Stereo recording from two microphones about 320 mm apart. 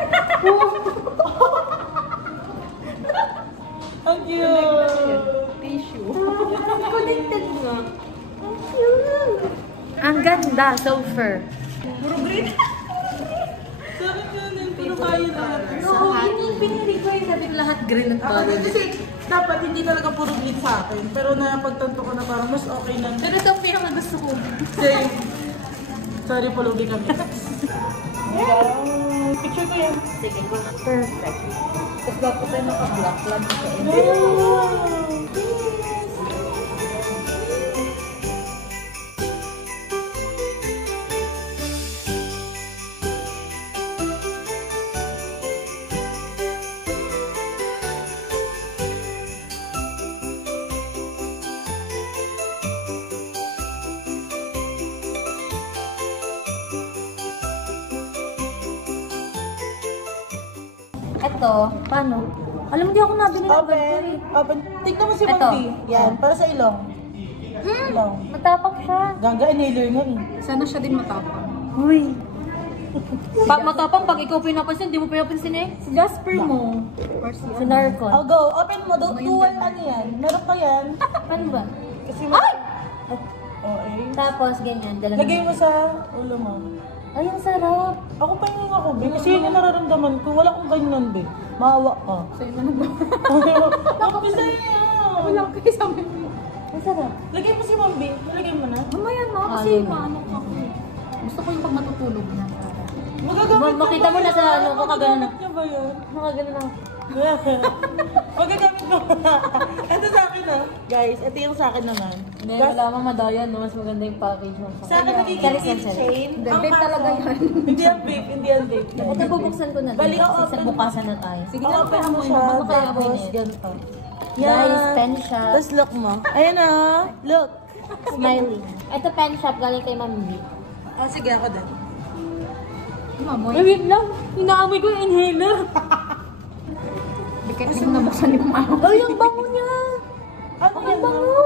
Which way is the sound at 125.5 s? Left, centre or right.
Right.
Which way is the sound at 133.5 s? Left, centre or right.
Centre.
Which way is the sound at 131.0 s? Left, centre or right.
Right.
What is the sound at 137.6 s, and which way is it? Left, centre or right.
A woman's voice, right.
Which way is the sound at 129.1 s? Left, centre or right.
Centre.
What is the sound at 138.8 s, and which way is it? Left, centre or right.
A woman's voice, centre.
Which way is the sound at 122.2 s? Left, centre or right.
Centre.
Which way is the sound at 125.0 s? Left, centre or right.
Centre.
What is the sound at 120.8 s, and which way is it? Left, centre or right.
A woman's voice, centre.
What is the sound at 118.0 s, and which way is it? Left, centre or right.
Music, right.